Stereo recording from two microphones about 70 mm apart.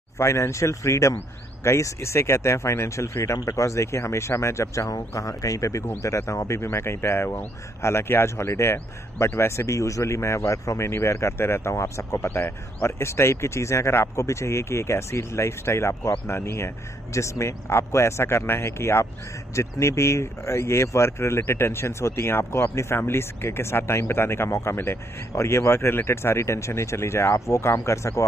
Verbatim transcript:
Financial freedom guys, इससे कहते हैं फाइनेंशियल फ्रीडम। बिकॉज देखिए हमेशा मैं जब चाहूँ कहाँ कहीं पे भी घूमते रहता हूँ। अभी भी मैं कहीं पे आया हुआ हूँ, हालांकि आज हॉलीडे है, बट वैसे भी यूजुअली मैं वर्क फ्रॉम एनीवेयर करते रहता हूँ, आप सबको पता है। और इस टाइप की चीज़ें अगर आपको भी चाहिए कि एक ऐसी लाइफस्टाइल आपको अपनानी है जिसमें आपको ऐसा करना है कि आप जितनी भी ये वर्क रिलेटेड टेंशन्स होती हैं, आपको अपनी फैमिली के साथ टाइम बिताने का मौका मिले और ये वर्क रिलेटेड सारी टेंशन ही चली जाए, आप वो काम कर सको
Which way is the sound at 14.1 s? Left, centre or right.
Left.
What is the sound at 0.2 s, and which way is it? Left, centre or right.
Speech, left.